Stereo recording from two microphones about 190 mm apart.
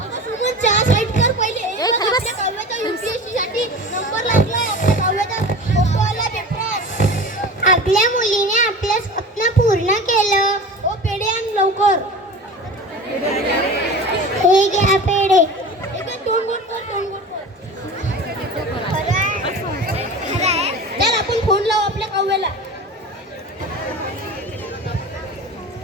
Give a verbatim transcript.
Side कर पहिले. आपल्या काव्याचा यूपीएससी साठी नंबर लागलाय. आपल्या काव्याचा फोटो आला पेपरात. आपल्या मुलीने आपलं स्वप्न पूर्ण केलं. ओ पेढे आण लवकर. हे घ्या पेढे. एक दोन गोट कर दोन गोट कर. चल आपण फोन लावू आपल्या काव्याला.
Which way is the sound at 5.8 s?
40° left (ahead or behind).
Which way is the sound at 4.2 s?
45° left (ahead or behind).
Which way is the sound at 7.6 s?
45° left (ahead or behind).